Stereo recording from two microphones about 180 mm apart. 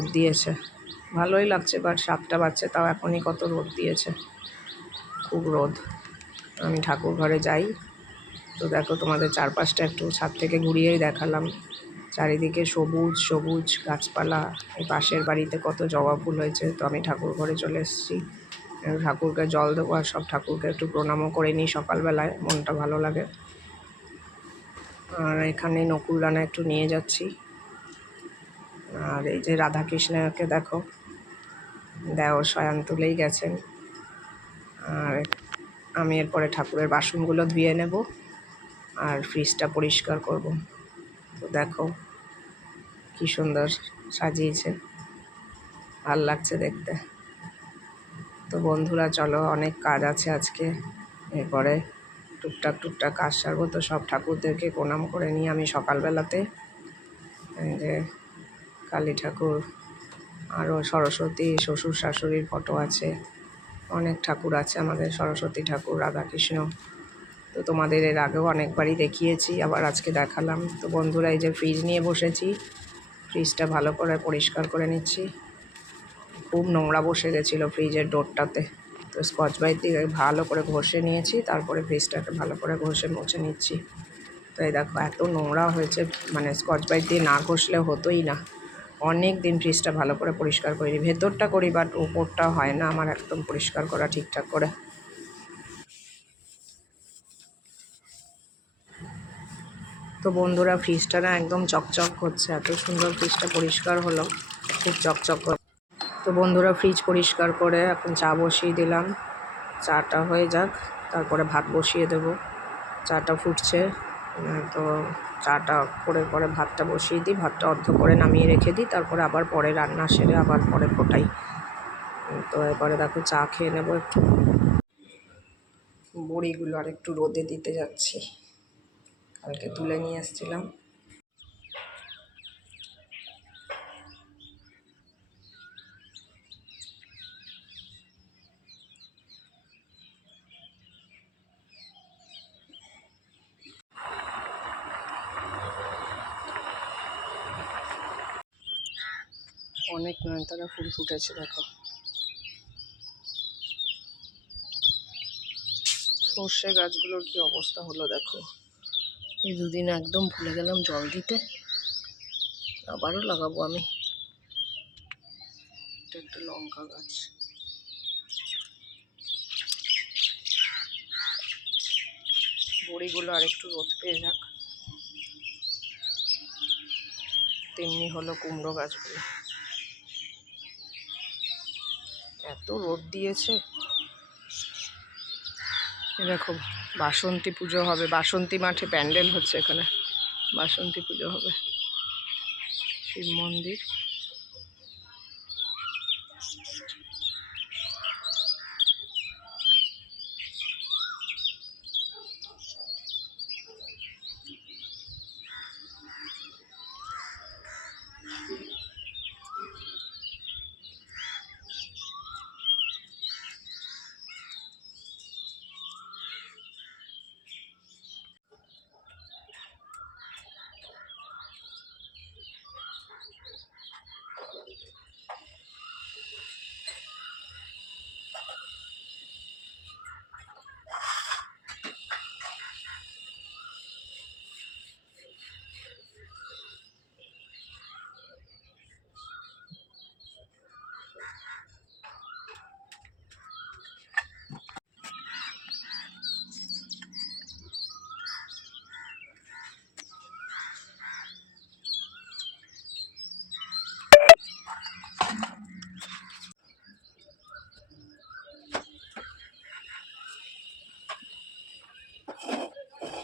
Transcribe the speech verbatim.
দিয়েছে, ভালোই লাগছে। বাট সাতটা বাজছে, তাও এখনই কত রোদ দিয়েছে, খুব রোদ। আমি ঠাকুর ঘরে যাই তো দেখো তোমাদের চারপাশটা একটু ছাদ থেকে ঘুরিয়েই দেখালাম। চারিদিকে সবুজ সবুজ গাছপালা। এই পাশের বাড়িতে কত জবা ফুল হয়েছে। তো আমি ঠাকুর ঘরে চলে এসেছি, ঠাকুরকে জল দেবো আর সব ঠাকুরকে একটু প্রণামও করে নিই সকালবেলায়, মনটা ভালো লাগে। আর এখানে নকুলদানা একটু নিয়ে যাচ্ছি। আর এই যে রাধাকৃষ্ণকে দেখো, দেওর শয়ান তুলেই গেছেন। আর আমি এরপরে ঠাকুরের বাসনগুলো ধুয়ে নেব আর ফ্রিজটা পরিষ্কার করব। তো দেখো কি সুন্দর সাজিয়েছে, ভাল লাগছে দেখতে। তো বন্ধুরা চলো, অনেক কাজ আছে আজকে, এরপরে টুকটাক টুকটাক কাজ সারবো। তো সব ঠাকুরদেরকে প্রণাম করে নিই আমি সকালবেলাতে। যে কালী ঠাকুর, আরও সরস্বতী, শ্বশুর শাশুড়ির ফটো আছে, অনেক ঠাকুর আছে আমাদের, সরস্বতী ঠাকুর, রাধাকৃষ্ণ। তো তোমাদের এর আগেও অনেকবারই দেখিয়েছি, আবার আজকে দেখালাম। তো বন্ধুরা এই যে ফ্রিজ নিয়ে বসেছি, ফ্রিজটা ভালো করে পরিষ্কার করে নিচ্ছি। খুব নোংরা বসে গেছিলো ফ্রিজের ডোরটাতে, তো স্কচ ব্রাইট দিয়ে ভালো করে ঘষে নিয়েছি, তারপরে ফ্রিজটাকে ভালো করে ঘষে মুছে নিচ্ছি। তো এই দেখো এত নোংরা হয়েছে, মানে স্কচ ব্রাইট দিয়ে না ঘষলে হতোই না। অনেক দিন ফ্রিজটা ভালো করে পরিষ্কার করিনি, ভেতরটা করি বাট ওপরটা হয় না আমার একদম পরিষ্কার করা ঠিকঠাক করে। তো বন্ধুরা ফ্রিজটা না একদম চকচক করছে, এত সুন্দর ফ্রিজটা পরিষ্কার হলো, খুব চকচক করে। তো বন্ধুরা ফ্রিজ পরিষ্কার করে এখন চা বসিয়ে দিলাম, চাটা হয়ে যাক, তারপরে ভাত বসিয়ে দেব। চাটা ফুটছে, তো চাটা করে পরে ভাতটা বসিয়ে দিই, ভাতটা অর্ধ করে নামিয়ে রেখে দিই, তারপরে আবার পরে রান্না সেরে আবার পরে ফোটাই। তো এরপরে দেখো চা খেয়ে নেবো একটু। বড়িগুলো আর একটু রোদে দিতে যাচ্ছি, কালকে তুলে নিয়ে এসেছিলাম। অনেক নয়নতারা ফুল ফুটেছে দেখো। সর্ষে গাছগুলোর কি অবস্থা হলো দেখো, এই দুদিন একদম ভুলে গেলাম জল দিতে, আবারও লাগাবো আমি। এটা একটা লঙ্কা গাছ, বড়িগুলো আর একটু রোদ পেয়ে যাক। তেমনি হলো কুমড়ো গাছগুলো, এত রোদ দিয়েছে। দেখো বাসন্তী পুজো হবে, বাসন্তী মাঠে প্যান্ডেল হচ্ছে, এখানে বাসন্তী পুজো হবে, শিব মন্দির।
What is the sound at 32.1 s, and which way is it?
A man's voice, 10° left (ahead or behind).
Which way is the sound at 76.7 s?
Centre (ahead or behind).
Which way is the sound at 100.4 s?
5° left (ahead or behind).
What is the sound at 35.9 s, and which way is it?
A man's voice, 5° left (ahead or behind).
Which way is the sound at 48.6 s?
5° left (ahead or behind).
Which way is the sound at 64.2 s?
5° left (ahead or behind).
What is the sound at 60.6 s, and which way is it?
Speech, 5° left (ahead or behind).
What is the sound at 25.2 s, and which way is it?
A man's voice, 5° left (ahead or behind).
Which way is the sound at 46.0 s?
5° left (ahead or behind).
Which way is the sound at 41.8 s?
5° right (ahead or behind).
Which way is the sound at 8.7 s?
10° left (ahead or behind).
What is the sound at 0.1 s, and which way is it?
Speech, 10° left (ahead or behind).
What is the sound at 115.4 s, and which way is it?
Speech, 10° left (ahead or behind).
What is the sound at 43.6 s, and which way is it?
A man's voice, 10° left (ahead or behind).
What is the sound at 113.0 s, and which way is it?
Speech, 25° left (ahead or behind).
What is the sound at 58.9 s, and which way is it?
Speech, 10° left (ahead or behind).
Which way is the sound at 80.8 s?
20° left (ahead or behind).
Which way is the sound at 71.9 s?
10° left (ahead or behind).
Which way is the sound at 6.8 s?
5° left (ahead or behind).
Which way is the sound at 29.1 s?
10° left (ahead or behind).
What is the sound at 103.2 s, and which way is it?
Speech, 10° left (ahead or behind).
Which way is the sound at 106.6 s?
10° left (ahead or behind).